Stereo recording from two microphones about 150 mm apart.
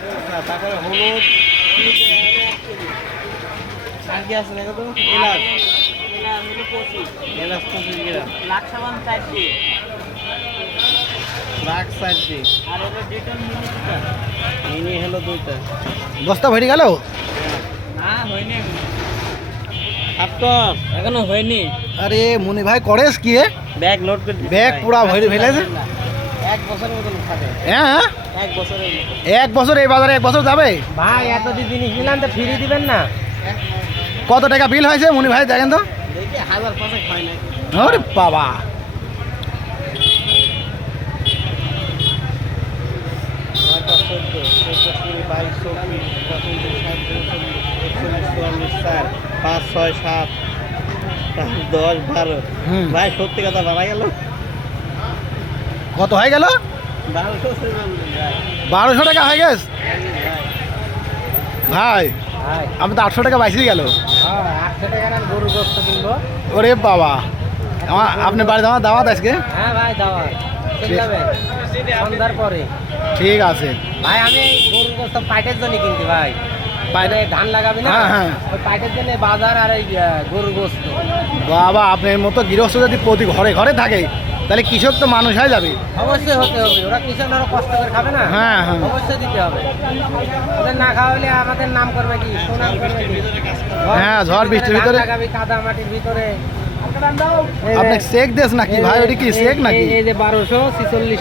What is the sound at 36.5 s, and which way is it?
Speech, 40° right (ahead or behind).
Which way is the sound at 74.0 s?
15° right (ahead or behind).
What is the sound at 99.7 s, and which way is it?
Speech, 35° left (ahead or behind).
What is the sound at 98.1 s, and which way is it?
Speech, centre (ahead or behind).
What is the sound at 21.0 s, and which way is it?
Speech, 35° right (ahead or behind).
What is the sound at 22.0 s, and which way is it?
Speech, centre (ahead or behind).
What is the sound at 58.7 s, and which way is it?
A man's voice, 5° right (ahead or behind).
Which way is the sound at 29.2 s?
Centre (ahead or behind).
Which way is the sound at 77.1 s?
30° right (ahead or behind).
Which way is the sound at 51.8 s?
55° right (ahead or behind).